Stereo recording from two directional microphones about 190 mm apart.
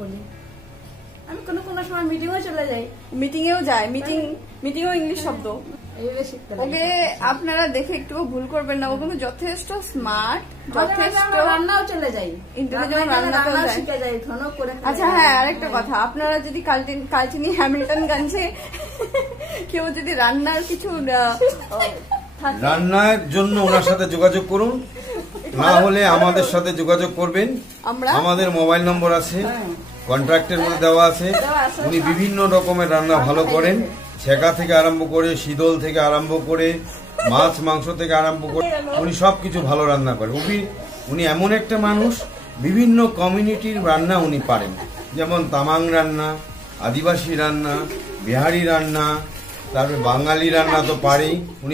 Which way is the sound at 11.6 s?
20° right (ahead or behind).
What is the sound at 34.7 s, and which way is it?
Speech, centre (ahead or behind).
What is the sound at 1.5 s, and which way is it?
A woman's voice, 15° right (ahead or behind).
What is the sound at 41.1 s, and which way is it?
Speech, centre (ahead or behind).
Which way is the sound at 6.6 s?
15° left (ahead or behind).